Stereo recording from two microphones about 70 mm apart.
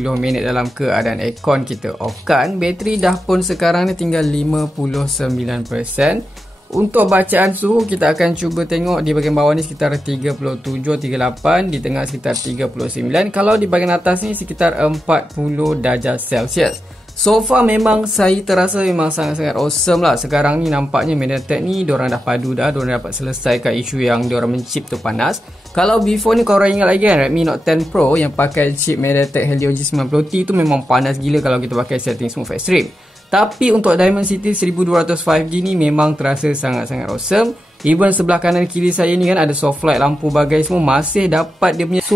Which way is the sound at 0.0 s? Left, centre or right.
Centre.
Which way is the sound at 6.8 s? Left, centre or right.
Right.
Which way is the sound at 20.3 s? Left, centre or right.
Centre.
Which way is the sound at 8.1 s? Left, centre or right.
Centre.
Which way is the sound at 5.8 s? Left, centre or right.
Centre.